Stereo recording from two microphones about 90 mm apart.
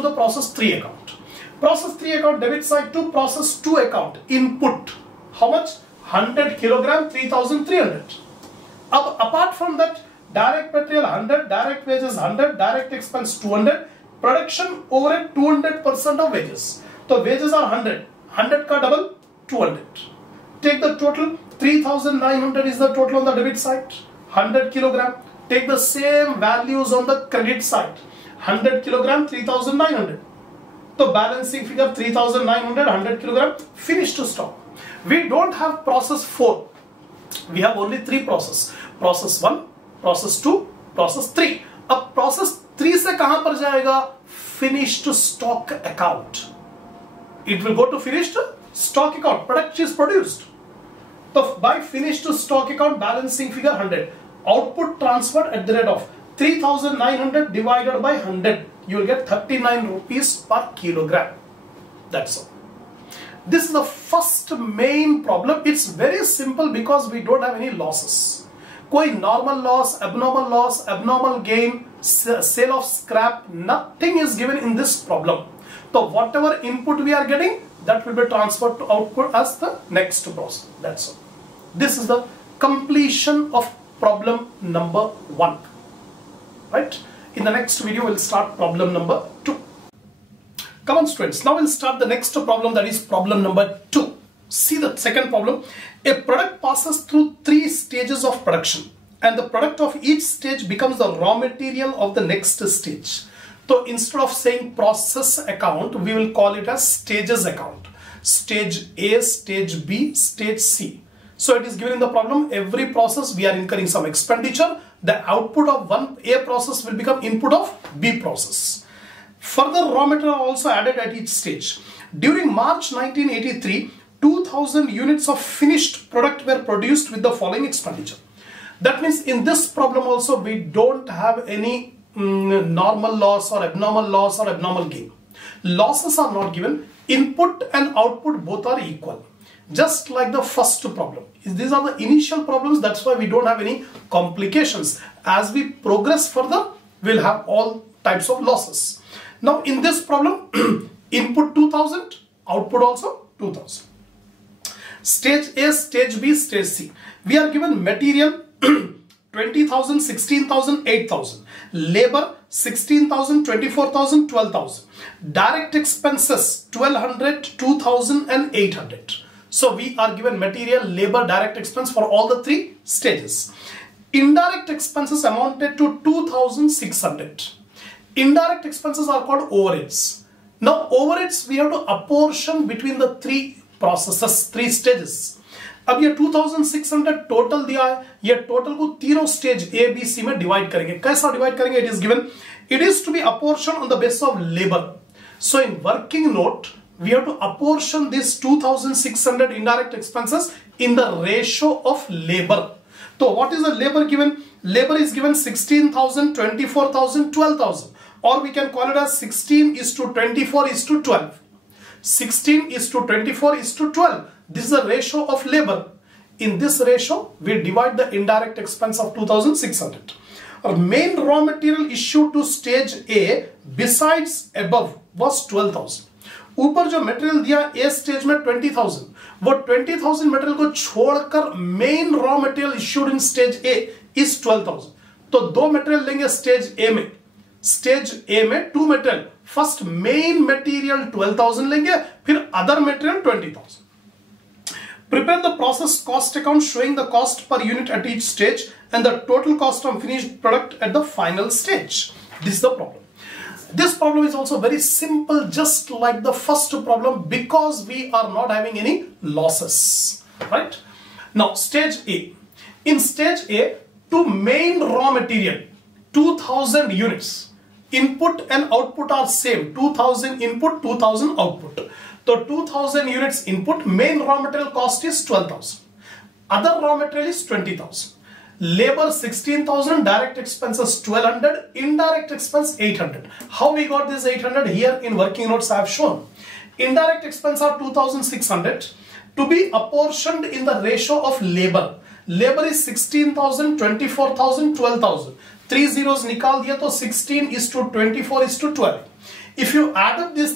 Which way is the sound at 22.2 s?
15° right (ahead or behind).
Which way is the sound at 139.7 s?
5° right (ahead or behind).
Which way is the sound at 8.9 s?
20° right (ahead or behind).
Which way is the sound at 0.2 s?
15° right (ahead or behind).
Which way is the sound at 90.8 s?
5° right (ahead or behind).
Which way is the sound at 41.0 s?
15° right (ahead or behind).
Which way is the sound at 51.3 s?
15° right (ahead or behind).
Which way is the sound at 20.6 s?
15° right (ahead or behind).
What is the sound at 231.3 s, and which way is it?
Speech, centre (ahead or behind).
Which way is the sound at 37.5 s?
15° right (ahead or behind).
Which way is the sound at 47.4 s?
15° right (ahead or behind).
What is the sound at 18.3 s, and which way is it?
Speech, 15° right (ahead or behind).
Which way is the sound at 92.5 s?
Centre (ahead or behind).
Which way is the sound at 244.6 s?
5° right (ahead or behind).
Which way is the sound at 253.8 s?
5° right (ahead or behind).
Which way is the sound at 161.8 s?
5° right (ahead or behind).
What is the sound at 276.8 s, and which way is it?
Speech, centre (ahead or behind).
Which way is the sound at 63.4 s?
15° right (ahead or behind).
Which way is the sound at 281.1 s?
10° right (ahead or behind).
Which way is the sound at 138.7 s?
5° right (ahead or behind).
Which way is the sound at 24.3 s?
15° right (ahead or behind).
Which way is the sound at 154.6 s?
Centre (ahead or behind).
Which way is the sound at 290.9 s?
Centre (ahead or behind).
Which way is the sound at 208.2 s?
Centre (ahead or behind).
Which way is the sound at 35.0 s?
15° right (ahead or behind).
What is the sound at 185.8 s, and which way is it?
Speech, centre (ahead or behind).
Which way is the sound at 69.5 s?
15° right (ahead or behind).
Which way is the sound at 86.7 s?
15° right (ahead or behind).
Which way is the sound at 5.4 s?
15° right (ahead or behind).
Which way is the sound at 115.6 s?
5° right (ahead or behind).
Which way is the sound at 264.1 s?
Centre (ahead or behind).